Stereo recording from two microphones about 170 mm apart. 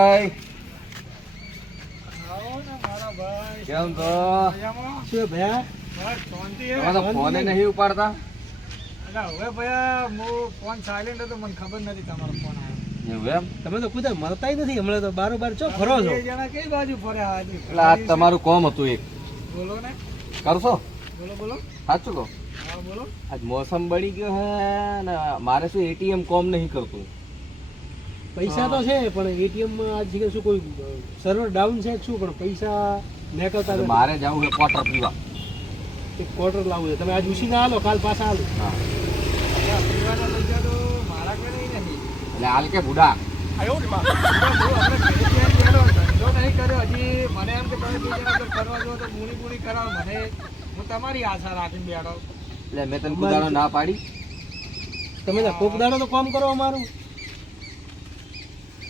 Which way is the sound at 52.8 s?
10° right (ahead or behind).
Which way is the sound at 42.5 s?
15° right (ahead or behind).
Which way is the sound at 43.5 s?
Centre (ahead or behind).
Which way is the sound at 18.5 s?
15° right (ahead or behind).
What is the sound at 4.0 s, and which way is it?
Speech, 15° right (ahead or behind).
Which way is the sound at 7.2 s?
20° right (ahead or behind).